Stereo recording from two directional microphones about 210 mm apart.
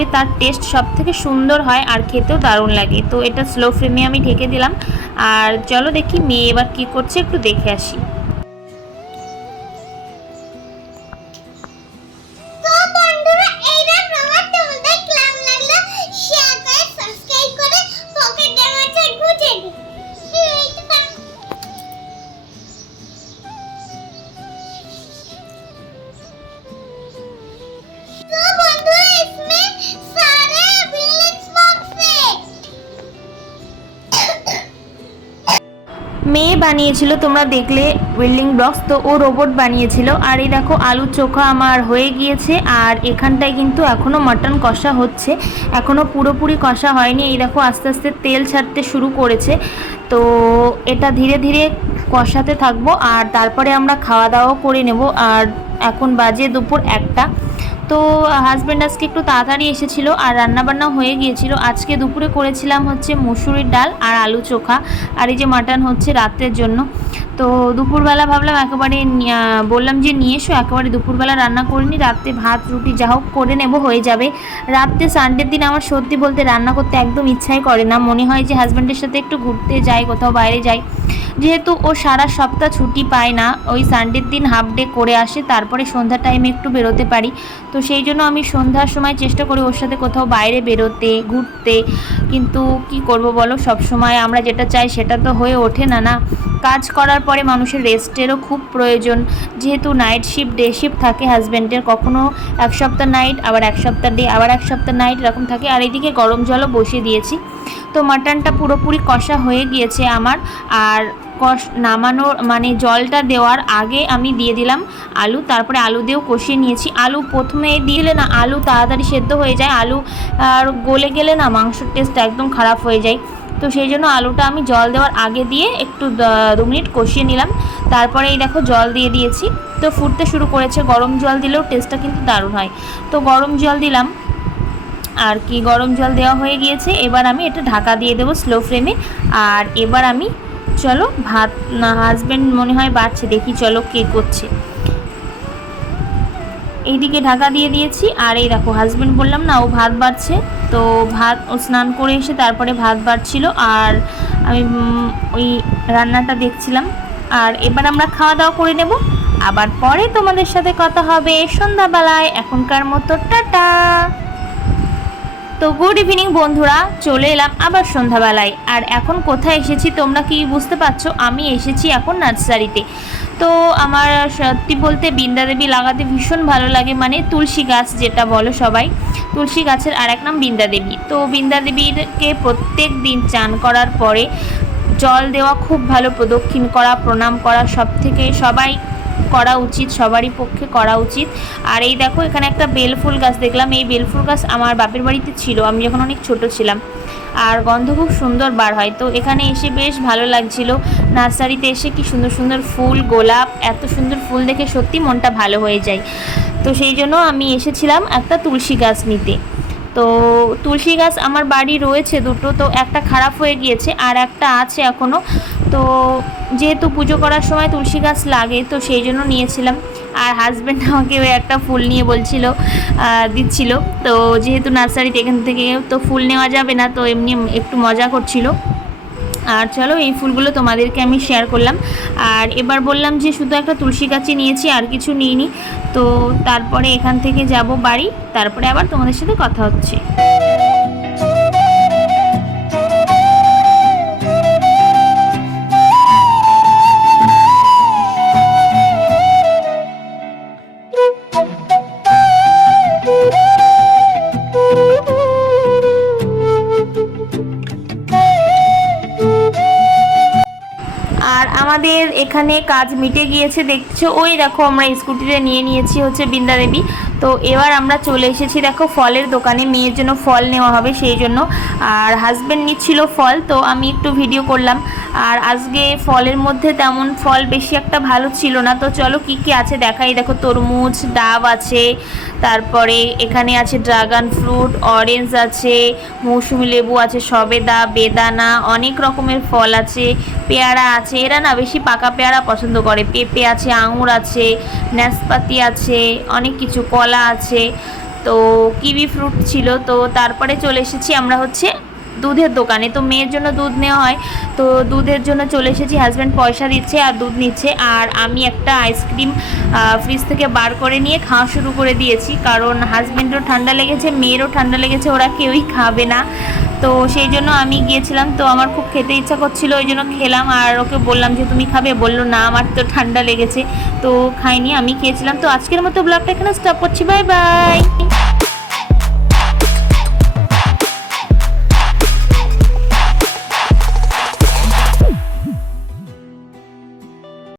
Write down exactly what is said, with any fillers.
তার টেস্ট সব থেকে সুন্দর হয় আর খেতেও দারুণ লাগে। তো এটা স্লো ফ্লেমে আমি ঢেকে দিলাম। আর চলো দেখি মেয়ে এবার কি করছে একটু দেখে আসি। মেয়ে বানিয়েছিল, তোমরা দেখলে বিল্ডিং ব্লকস, তো ও রোবট বানিয়েছিল। আর এই দেখো আলু চোখা আমার হয়ে গিয়েছে। আর এখানটায় কিন্তু এখনও মাটন কষা হচ্ছে, এখনও পুরোপুরি কষা হয়নি। এই দেখো আস্তে আস্তে তেল ছাড়তে শুরু করেছে। তো এটা ধীরে ধীরে কষাতে থাকবো আর তারপরে আমরা খাওয়া দাওয়া করে নেব। আর এখন বাজে দুপুর একটা। তো হাজব্যান্ড আজকে একটু তাড়াতাড়ি এসেছিল আর রান্নাবান্না হয়ে গিয়েছিল। আজকে দুপুরে করেছিলাম হচ্ছে মুসুরির ডাল আর আলু চোখা, আর এই যে মাটন হচ্ছে রাতের জন্য। তো দুপুরবেলা ভাবলাম একেবারে বললাম যে নিয়ে এসো, একেবারে দুপুরবেলা রান্না করিনি, রাত্রে ভাত রুটি যা হোক করে নেব, হয়ে যাবে। রাত্রে সানডের দিন আমার সত্যি বলতে রান্না করতে একদম ইচ্ছাই করে না, মনে হয় যে হাজব্যান্ডের সাথে একটু ঘুরতে যাই, কোথাও বাইরে যাই। যেহেতু ও সারা সপ্তাহ ছুটি পায় না, ওই সানডের দিন হাফ ডে করে আসে, তারপরে সন্ধ্যা টাইমে একটু বেরোতে পারি। তো সেই জন্য আমি সন্ধ্যার সময় চেষ্টা করি ওর সাথে কোথাও বাইরে বেরোতে, ঘুরতে। কিন্তু কি করব বলো, সব সময় আমরা যেটা চাই সেটা তো হয়ে ওঠে না না। কাজ করার পরে মানুষের রেস্টেরও খুব প্রয়োজন। যেহেতু নাইট শিফট, ডে শিফট থাকে হাজব্যান্ডের, কখনো এক সপ্তাহ নাইট, আবার এক সপ্তাহ ডে, আবার এক সপ্তাহ নাইট, এরকম থাকে। আর এইদিকে গরম জলও বসিয়ে দিয়েছি। তো মাটনটা পুরোপুরি কষা হয়ে গিয়েছে আমার। আর কষ নামানোর মানে জলটা দেওয়ার আগে আমি দিয়ে দিলাম আলু, তারপরে আলু দিয়েও কষিয়ে নিয়েছি। আলু প্রথমে দিলে না আলু তাড়াতাড়ি সেদ্ধ হয়ে যায়, আলু আর গলে গেলে না মাংসের টেস্ট একদম খারাপ হয়ে যায়। তো সেই জন্য আলুটা আমি জল দেওয়ার আগে দিয়ে একটু দু মিনিট কষিয়ে নিলাম। তারপরে এই দেখো জল দিয়ে দিয়েছি। তো ফুটতে শুরু করেছে। গরম জল দিলেও টেস্টটা কিন্তু দারুণ হয়। তো গরম জল দিলাম আর কি, গরম জল দেওয়া হয়ে গিয়েছে। এবার আমি এটা ঢাকা দিয়ে দেবো স্লো ফ্লেমে। আর এবার আমি চলো ভাত, না হাজব্যান্ড মনে হয় বাড়ছে, দেখি চলো কে করছে। এইদিকে ঢাকা দিয়ে দিয়েছি। আর এই দেখো হাজব্যান্ড বললাম না ও ভাত বাড়ছে। তো ভাত ও স্নান করে এসে তারপরে ভাত বাড়ছিল আর আমি ওই রান্নাটা দেখছিলাম। আর এবার আমরা খাওয়া দাওয়া করে নেব, আবার পরে তোমাদের সাথে কথা হবে সন্ধ্যাবেলায়। এখনকার মতো টাটা। তো গুড ইভিনিং বন্ধুরা, চলে এলাম আবার সন্ধ্যাবেলায়। আর এখন কোথায় এসেছি তোমরা কি বুঝতে পারছো? আমি এসেছি এখন নার্সারিতে। তো আমার সত্যি বলতে বৃন্দা দেবী লাগাতে ভীষণ ভালো লাগে, মানে তুলসী গাছ যেটা বলো সবাই, তুলসী গাছের আর এক নাম বৃন্দা দেবী। তো বৃন্দা দেবীকে প্রত্যেক দিন চান করার পরে জল দেওয়া খুব ভালো, প্রদক্ষিণ করা, প্রণাম করা সব থেকে সবাই করা উচিত, সবারই পক্ষে করা উচিত। আর এই দেখো এখানে একটা বেলফুল গাছ দেখলাম, এই বেলফুল গাছ আমার বাপের বাড়িতে ছিল আমি যখন অনেক ছোট ছিলাম, আর গন্ধ খুব সুন্দর বার হয়। তো এখানে এসে বেশ ভালো লাগছিল, নার্সারিতে এসে কি সুন্দর সুন্দর ফুল, গোলাপ, এত সুন্দর ফুল দেখে সত্যি মনটা ভালো হয়ে যায়। তো সেই জন্য আমি এসেছিলাম একটা তুলসী গাছ নিতে। তো তুলসী গাছ আমার বাড়ি রয়েছে দুটো, তো একটা খারাপ হয়ে গিয়েছে আর একটা আছে এখনও। তো যেহেতু পুজো করার সময় তুলসী গাছ লাগে তো সেই জন্য নিয়েছিলাম। আর হাজব্যান্ড আমাকে ওই একটা ফুল নিয়ে বলছিল দিচ্ছিল, তো যেহেতু নার্সারিতে এখান থেকে তো ফুল নেওয়া যাবে না, তো এমনি একটু মজা করছিল। আর চলো এই ফুলগুলো তোমাদেরকে আমি শেয়ার করলাম। আর এবার বললাম যে শুধু একটা তুলসী গাছই নিয়েছি, আর কিছু নিইনি। তো তারপরে এখান থেকে যাব বাড়ি, তারপরে আবার তোমাদের সাথে কথা হচ্ছে। আর আমাদের এখানে কাজ মিটে গিয়েছে দেখছো, ওই দেখো আমরা স্কুটিতে নিয়ে নিয়েছি হচ্ছে বৃন্দা দেবী। তো এবার আমরা চলে এসেছি দেখো ফলের দোকানে, মেয়ের জন্য ফল নেওয়া হবে সেই জন্য। আর হাজব্যান্ড নিচ্ছিল ফল, তো আমি একটু ভিডিও করলাম। আর আজকে ফলের মধ্যে তেমন ফল বেশি একটা ভালো ছিল না, তো চলো কি কি আছে দেখাই। দেখো তরমুজ, ডাব আছে, তারপরে এখানে আছে ড্রাগন ফ্রুট, অরেঞ্জ আছে, মৌসুমি লেবু আছে, সবেদা, বেদানা, অনেক রকমের ফল আছে, পেয়ারা আছে। এরা না বেশি পাকা পেয়ারা পছন্দ করে, পেঁপে আছে, আঙুর আছে, নাশপাতি আছে, অনেক কিছু, কলা আছে, তো কিউই ফ্রুট ছিল। তো তারপরে চলে এসেছি আমরা হচ্ছে দুধের দোকানে। তো মেয়ের জন্য দুধ নেওয়া হয়, তো দুধের জন্য চলে এসেছি। হাজব্যান্ড পয়সা দিচ্ছে আর দুধ নিচ্ছে, আর আমি একটা আইসক্রিম ফ্রিজ থেকে বার করে নিয়ে খাওয়া শুরু করে দিয়েছি, কারণ হাজব্যান্ডেরও ঠান্ডা লেগেছে, মেয়েরও ঠান্ডা লেগেছে, ওরা কেউই খাবে না। তো সেই জন্য আমি গিয়েছিলাম, তো আমার খুব খেতে ইচ্ছা করছিল, ওই জন্য খেলাম। আর ওকে বললাম যে তুমি খাবে, বললো না আমার তো ঠান্ডা লেগেছে, তো খাইনি, আমি খেয়েছিলাম। তো আজকের মতো ব্লগটা এখানে স্টপ করছি, বাই বাই।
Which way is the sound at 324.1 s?
5° right (ahead or behind).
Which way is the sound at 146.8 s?
10° right (ahead or behind).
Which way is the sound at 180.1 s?
Centre (ahead or behind).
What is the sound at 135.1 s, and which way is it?
A woman's voice, centre (ahead or behind).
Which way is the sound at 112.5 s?
5° left (ahead or behind).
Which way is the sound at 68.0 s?
5° right (ahead or behind).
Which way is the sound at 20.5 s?
25° left (ahead or behind).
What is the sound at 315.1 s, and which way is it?
Speech, 5° right (ahead or behind).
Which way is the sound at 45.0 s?
10° right (ahead or behind).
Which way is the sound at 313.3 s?
10° right (ahead or behind).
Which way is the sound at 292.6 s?
Centre (ahead or behind).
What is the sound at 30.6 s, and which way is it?
Child singing, 15° left (ahead or behind).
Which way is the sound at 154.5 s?
Centre (ahead or behind).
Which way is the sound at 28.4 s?
10° left (ahead or behind).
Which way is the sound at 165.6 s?
5° right (ahead or behind).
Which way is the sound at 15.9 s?
25° left (ahead or behind).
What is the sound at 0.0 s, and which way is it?
A woman's voice, centre (ahead or behind).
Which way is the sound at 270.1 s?
10° right (ahead or behind).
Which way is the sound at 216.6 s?
Centre (ahead or behind).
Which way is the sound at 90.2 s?
Centre (ahead or behind).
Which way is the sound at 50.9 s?
5° right (ahead or behind).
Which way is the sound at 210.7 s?
5° left (ahead or behind).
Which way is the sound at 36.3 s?
20° right (ahead or behind).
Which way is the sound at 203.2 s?
5° left (ahead or behind).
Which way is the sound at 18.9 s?
30° left (ahead or behind).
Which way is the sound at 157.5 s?
10° right (ahead or behind).